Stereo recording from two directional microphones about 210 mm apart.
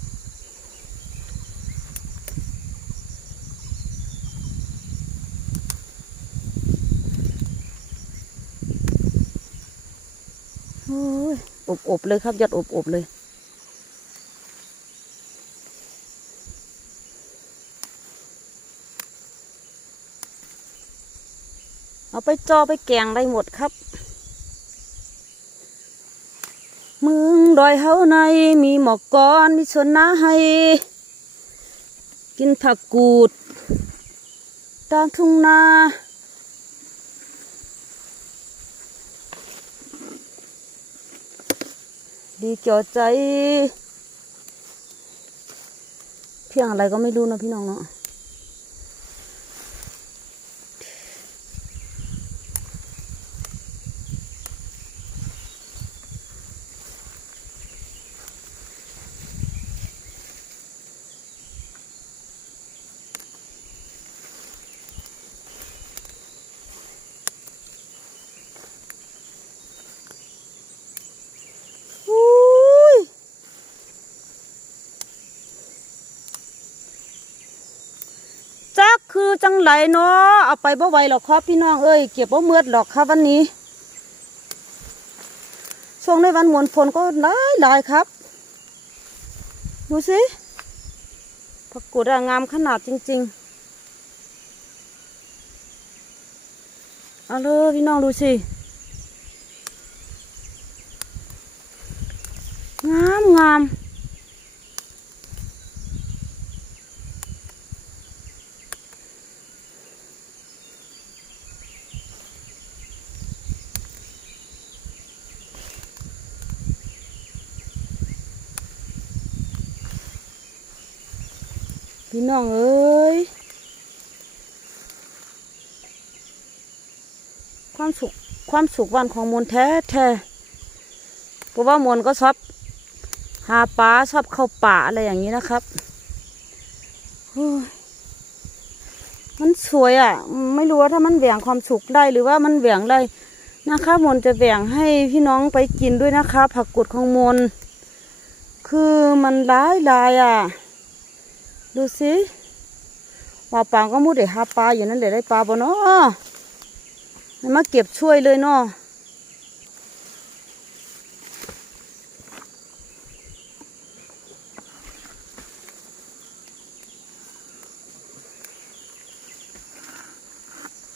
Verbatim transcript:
โอ้ยอบๆเลยครับยอดอบๆเลยเอาไปจอไปแกงได้หมดครับเมืองดอยเฮาในมีหมอกก้อนมีชนน้าให้กินผักกูดตามทุ่งนาดีเกี่ยวใจเพียงอะไรก็ไม่รู้นะพี่น้องเนาะคือจังไหลเนาะเอาไปบ่ไหวหรอกครับพี่น้องเอ้ยเก็บบ่เมือดหรอกครับวันนี้ช่วงในวันมวลฝนก็หลายหลายครับดูสิผักกูดงามขนาดจริงๆเอาเลยพี่น้องดูสิงามงามพี่น้องเอ้ยความสุขความสุขวันของมวลแท้แท้เพราะว่ามวลก็ชอบหาปลาชอบเข้าป่าอะไรอย่างนี้นะครับมันสวยอ่ะไม่รู้ว่าถ้ามันแหว่งความสุขได้หรือว่ามันแหว่งได้นะคะมวลจะแหว่งให้พี่น้องไปกินด้วยนะคะผักกูดของมวลคือมันหลายหลายอ่ะดูสิว่าปางก็มุดเดี๋ยวหาปลาอยู่นั่นเดี๋ยวได้ปลาบ่เนาะมาเก็บช่วยเลยเนาะ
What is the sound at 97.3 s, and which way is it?
Speech, 10° left (ahead or behind).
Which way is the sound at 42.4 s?
10° right (ahead or behind).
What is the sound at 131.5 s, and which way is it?
Speech, 5° left (ahead or behind).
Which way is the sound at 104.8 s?
15° right (ahead or behind).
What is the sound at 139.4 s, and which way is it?
Speech, 10° left (ahead or behind).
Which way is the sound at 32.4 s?
40° right (ahead or behind).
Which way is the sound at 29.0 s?
20° right (ahead or behind).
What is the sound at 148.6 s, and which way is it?
Speech, 10° right (ahead or behind).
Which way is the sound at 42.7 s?
10° right (ahead or behind).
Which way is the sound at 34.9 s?
15° right (ahead or behind).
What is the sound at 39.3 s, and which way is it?
Insect, 25° right (ahead or behind).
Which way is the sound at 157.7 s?
5° right (ahead or behind).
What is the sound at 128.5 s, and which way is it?
Speech, centre (ahead or behind).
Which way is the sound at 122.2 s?
25° right (ahead or behind).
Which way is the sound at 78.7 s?
5° left (ahead or behind).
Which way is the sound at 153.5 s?
10° right (ahead or behind).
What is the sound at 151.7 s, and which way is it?
Speech, 5° right (ahead or behind).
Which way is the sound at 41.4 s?
40° right (ahead or behind).